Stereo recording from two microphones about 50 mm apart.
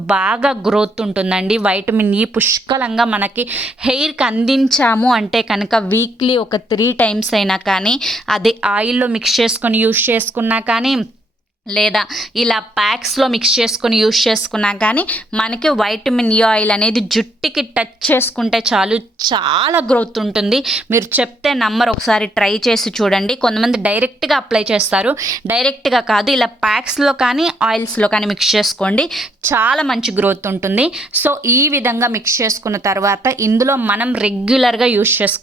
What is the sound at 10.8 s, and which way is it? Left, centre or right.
A woman's voice, centre.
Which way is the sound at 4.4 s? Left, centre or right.
Centre.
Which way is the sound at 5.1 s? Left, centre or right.
Centre.